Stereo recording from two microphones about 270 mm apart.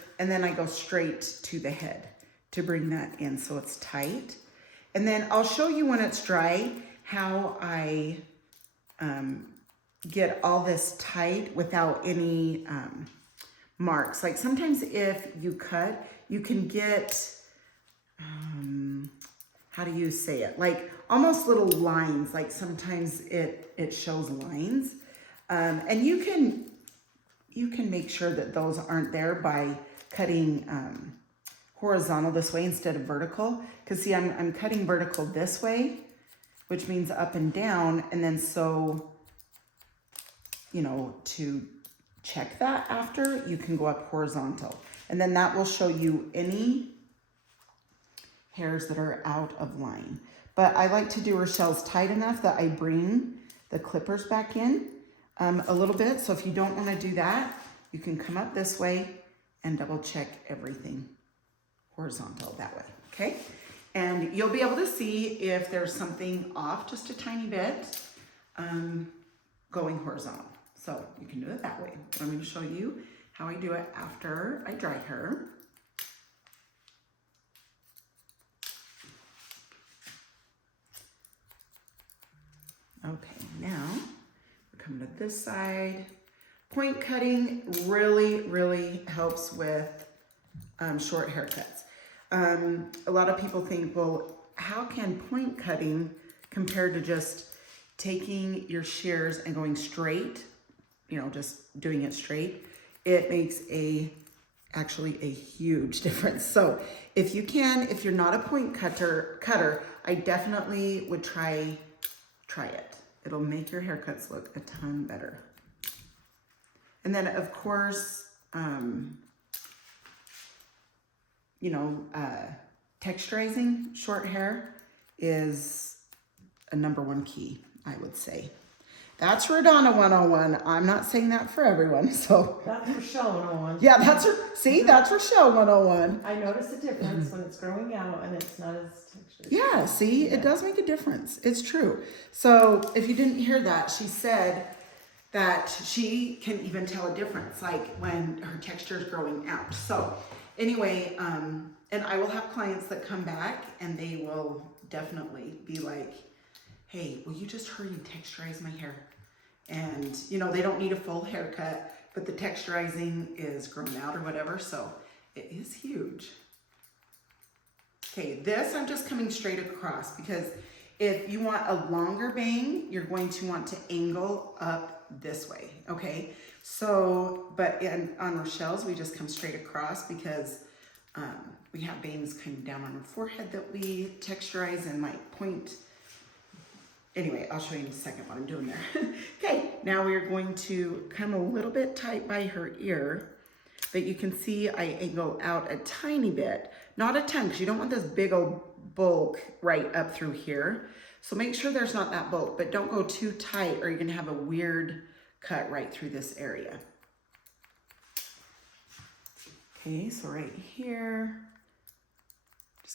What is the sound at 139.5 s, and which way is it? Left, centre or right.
A woman's voice, centre.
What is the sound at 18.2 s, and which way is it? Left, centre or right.
A woman's voice, centre.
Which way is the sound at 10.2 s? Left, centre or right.
Centre.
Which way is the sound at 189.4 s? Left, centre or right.
Centre.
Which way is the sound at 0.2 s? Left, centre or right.
Centre.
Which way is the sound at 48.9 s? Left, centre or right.
Centre.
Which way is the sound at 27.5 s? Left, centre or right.
Centre.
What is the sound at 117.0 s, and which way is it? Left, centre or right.
Speech, centre.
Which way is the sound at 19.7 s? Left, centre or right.
Centre.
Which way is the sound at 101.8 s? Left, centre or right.
Centre.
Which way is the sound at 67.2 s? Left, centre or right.
Centre.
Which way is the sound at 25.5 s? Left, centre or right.
Centre.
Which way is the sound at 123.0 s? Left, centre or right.
Centre.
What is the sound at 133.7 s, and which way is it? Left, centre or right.
A woman's voice, centre.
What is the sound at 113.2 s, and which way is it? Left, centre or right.
Speech, centre.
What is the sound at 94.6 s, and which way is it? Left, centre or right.
Speech, centre.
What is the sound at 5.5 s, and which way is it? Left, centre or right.
A woman's voice, centre.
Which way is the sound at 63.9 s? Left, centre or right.
Centre.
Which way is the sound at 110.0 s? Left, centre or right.
Centre.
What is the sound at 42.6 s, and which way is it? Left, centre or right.
Speech, centre.